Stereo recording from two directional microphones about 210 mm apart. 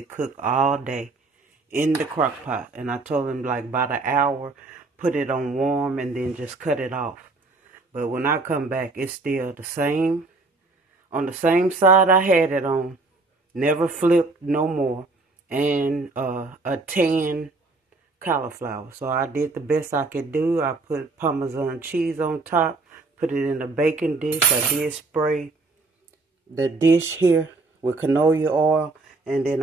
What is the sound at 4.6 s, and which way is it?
Speech, 5° right (ahead or behind).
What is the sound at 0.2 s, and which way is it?
Speech, 35° right (ahead or behind).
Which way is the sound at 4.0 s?
40° right (ahead or behind).